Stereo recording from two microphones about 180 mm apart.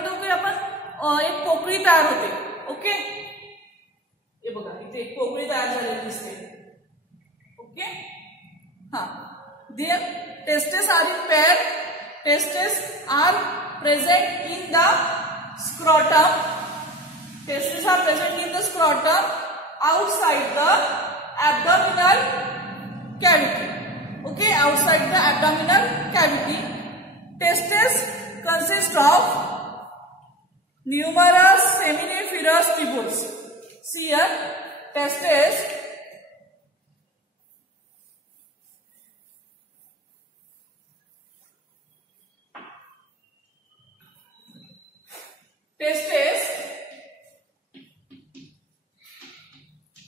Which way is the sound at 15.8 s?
20° left (ahead or behind).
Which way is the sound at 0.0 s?
10° left (ahead or behind).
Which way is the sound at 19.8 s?
20° left (ahead or behind).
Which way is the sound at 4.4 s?
15° left (ahead or behind).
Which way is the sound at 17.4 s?
20° left (ahead or behind).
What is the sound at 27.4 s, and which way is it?
Speech, 15° left (ahead or behind).